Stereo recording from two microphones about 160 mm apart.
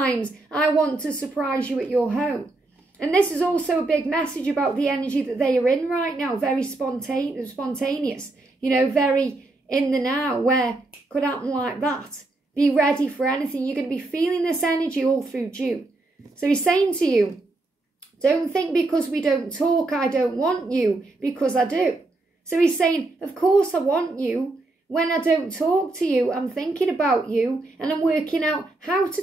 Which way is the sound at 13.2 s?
5° left (ahead or behind).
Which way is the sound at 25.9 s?
5° left (ahead or behind).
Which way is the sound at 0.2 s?
5° left (ahead or behind).